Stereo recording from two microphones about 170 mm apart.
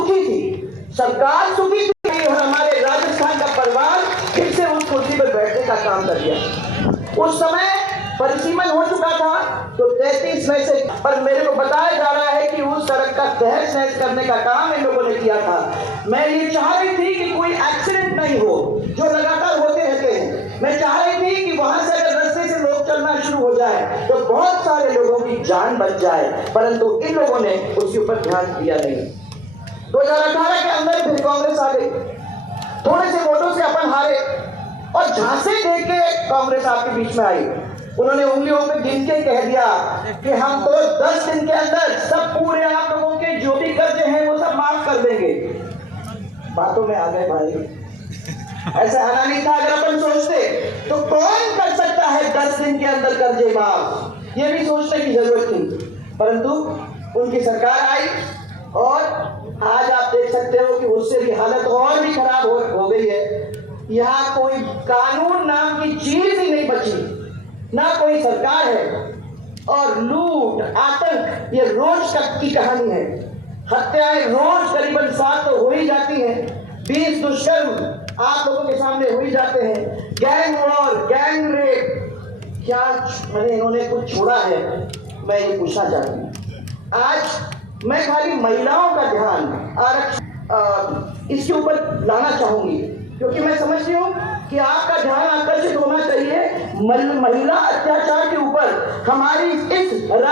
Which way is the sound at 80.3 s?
45° right (ahead or behind).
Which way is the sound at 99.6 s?
40° right (ahead or behind).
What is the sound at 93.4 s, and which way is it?
A woman's voice, 45° right (ahead or behind).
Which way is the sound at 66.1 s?
40° right (ahead or behind).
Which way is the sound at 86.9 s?
45° right (ahead or behind).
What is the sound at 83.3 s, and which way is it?
Speech, 45° right (ahead or behind).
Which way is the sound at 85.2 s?
40° right (ahead or behind).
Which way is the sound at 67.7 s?
45° right (ahead or behind).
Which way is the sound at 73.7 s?
40° right (ahead or behind).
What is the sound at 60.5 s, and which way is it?
A man's voice, 45° right (ahead or behind).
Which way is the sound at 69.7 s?
45° right (ahead or behind).